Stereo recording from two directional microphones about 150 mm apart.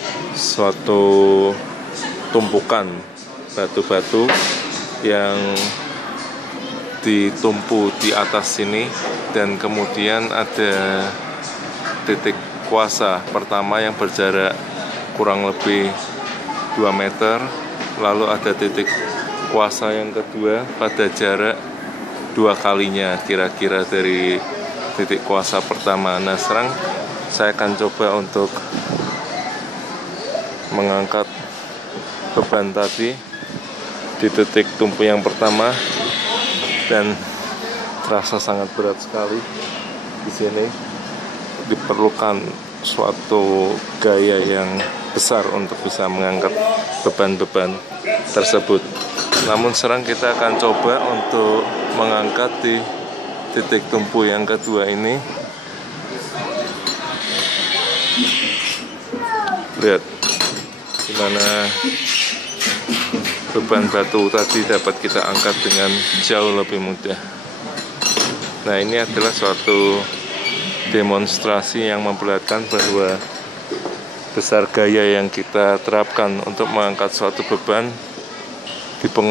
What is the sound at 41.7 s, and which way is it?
Speech, 25° right (ahead or behind).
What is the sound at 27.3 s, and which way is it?
Speech, 15° right (ahead or behind).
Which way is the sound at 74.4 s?
10° right (ahead or behind).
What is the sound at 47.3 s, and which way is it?
Speech, 5° left (ahead or behind).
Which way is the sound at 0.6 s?
15° left (ahead or behind).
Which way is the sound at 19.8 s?
5° right (ahead or behind).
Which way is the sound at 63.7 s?
5° right (ahead or behind).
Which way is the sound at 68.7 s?
5° right (ahead or behind).